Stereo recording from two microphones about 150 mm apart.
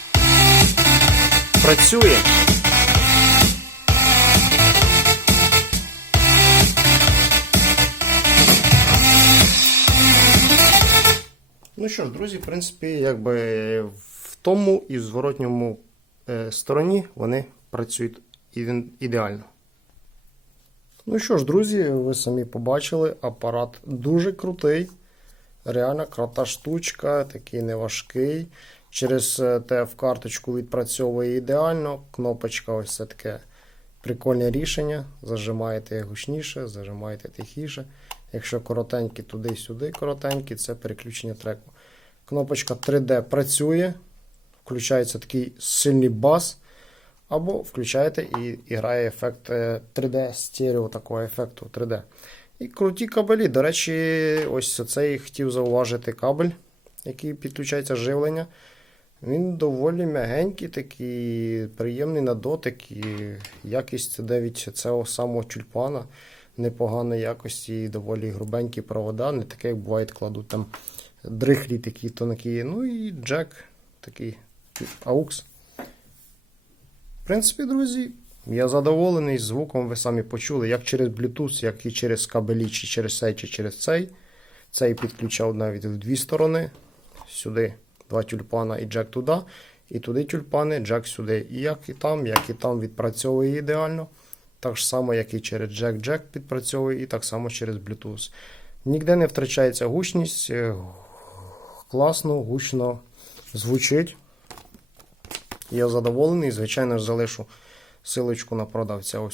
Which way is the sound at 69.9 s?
40° right (ahead or behind).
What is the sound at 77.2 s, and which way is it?
Speech, 25° right (ahead or behind).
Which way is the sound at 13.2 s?
Centre (ahead or behind).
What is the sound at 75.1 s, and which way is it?
Speech, 25° right (ahead or behind).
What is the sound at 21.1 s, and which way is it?
Speech, centre (ahead or behind).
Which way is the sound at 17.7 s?
5° right (ahead or behind).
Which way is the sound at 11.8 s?
85° right.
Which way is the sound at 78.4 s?
10° right (ahead or behind).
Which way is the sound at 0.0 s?
15° right (ahead or behind).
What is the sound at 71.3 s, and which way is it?
Speech, 20° right (ahead or behind).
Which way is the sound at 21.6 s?
20° left (ahead or behind).